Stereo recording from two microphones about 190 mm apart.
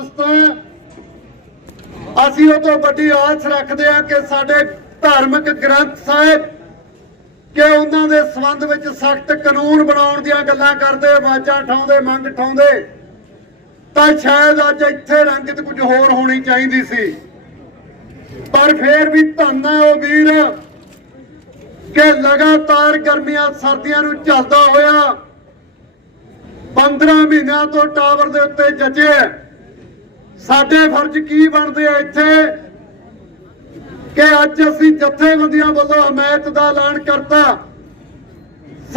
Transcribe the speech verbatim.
ਅਸੀਂ ਉਹ ਤੋਂ ਵੱਡੀ ਆਸ ਰੱਖਦੇ ਹਾਂ ਕਿ ਸਾਡੇ ਧਾਰਮਿਕ ਗ੍ਰੰਥ ਸਾਹਿਬ ਕਿ ਉਹਨਾਂ ਦੇ ਸੰਬੰਧ ਵਿੱਚ ਸਖਤ ਕਾਨੂੰਨ ਬਣਾਉਣ ਦੀਆਂ ਗੱਲਾਂ ਕਰਦੇ, ਆਵਾਜ਼ਾਂ ਠਾਉਂਦੇ, ਮੰਗ ਠਾਉਂਦੇ, ਤਾਂ ਸ਼ਾਇਦ ਅੱਜ ਇੱਥੇ ਰੰਗਤ ਕੁਝ ਹੋਰ ਹੋਣੀ ਚਾਹੀਦੀ ਸੀ। ਪਰ ਫੇਰ ਵੀ ਧੰਨ ਹੈ ਉਹ ਵੀਰ ਕਿ ਲਗਾਤਾਰ ਗਰਮੀਆਂ ਸਰਦੀਆਂ ਨੂੰ ਝੱਲਦਾ ਹੋਇਆ ਪੰਦਰਾਂ ਮਹੀਨਿਆਂ ਤੋਂ ਟਾਵਰ ਦੇ ਉੱਤੇ ਜੱਜੇ। ਸਾਡੇ ਫਰਜ਼ ਕੀ ਬਣਦੇ ਆ ਇੱਥੇ ਕਿ ਅੱਜ ਅਸੀਂ ਜਥੇਬੰਦੀਆਂ ਵੱਲੋਂ ਹਮਾਇਤ ਦਾ ਐਲਾਨ ਕਰਤਾ।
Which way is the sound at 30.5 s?
70° right (ahead or behind).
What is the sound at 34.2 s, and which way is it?
Speech, 65° right (ahead or behind).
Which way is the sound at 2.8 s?
65° right (ahead or behind).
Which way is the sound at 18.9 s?
65° right (ahead or behind).